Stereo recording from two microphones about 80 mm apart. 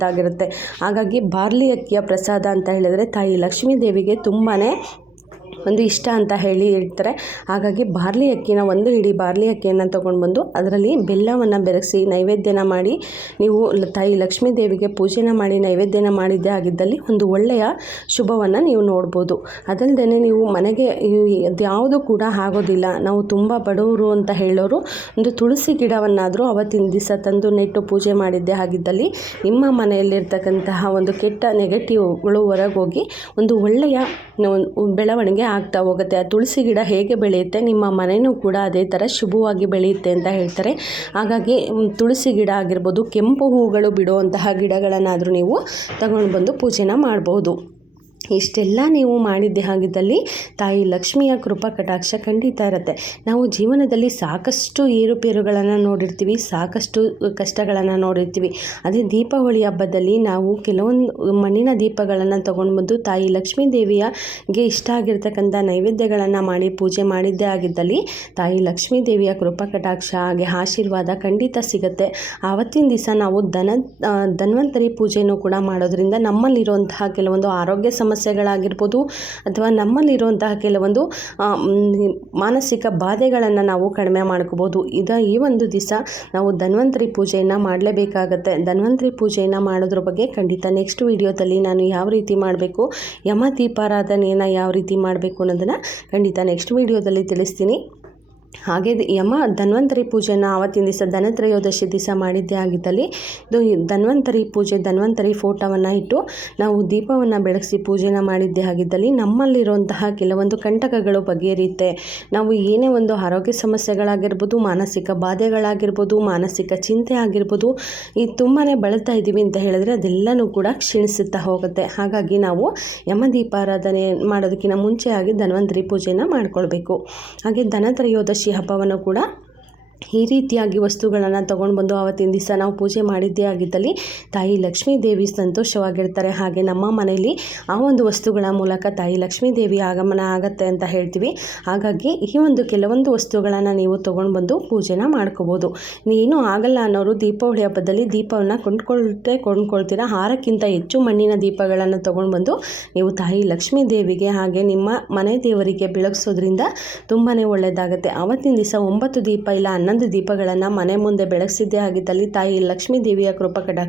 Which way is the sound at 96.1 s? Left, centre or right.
Right.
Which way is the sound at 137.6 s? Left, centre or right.
Right.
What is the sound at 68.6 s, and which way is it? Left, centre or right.
A woman's voice, right.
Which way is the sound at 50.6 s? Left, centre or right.
Right.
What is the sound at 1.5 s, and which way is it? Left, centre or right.
A woman's voice, right.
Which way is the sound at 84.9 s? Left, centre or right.
Right.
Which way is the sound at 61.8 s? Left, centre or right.
Right.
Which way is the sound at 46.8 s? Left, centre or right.
Right.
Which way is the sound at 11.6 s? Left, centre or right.
Right.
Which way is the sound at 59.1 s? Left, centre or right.
Right.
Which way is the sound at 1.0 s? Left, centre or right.
Right.